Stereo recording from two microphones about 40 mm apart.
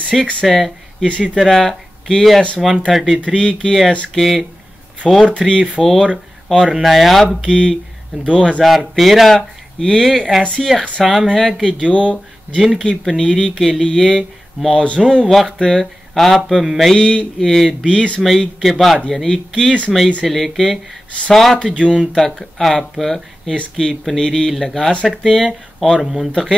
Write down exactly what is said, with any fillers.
Six है, इसी तरह के एस वन थर्टी थ्री, के एस के फोर थ्री फोर और नायाब की दो हज़ार तेरह। ये ऐसी अक़साम है कि जो जिनकी पनीरी के लिए मौजू वक्त आप मई बीस मई के बाद यानी इक्कीस मई से लेके सात जून तक आप इसकी पनीरी लगा सकते हैं और मुंतकिल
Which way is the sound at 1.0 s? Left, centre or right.
Left.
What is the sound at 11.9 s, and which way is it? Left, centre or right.
Speech, left.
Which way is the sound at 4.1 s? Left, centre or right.
Centre.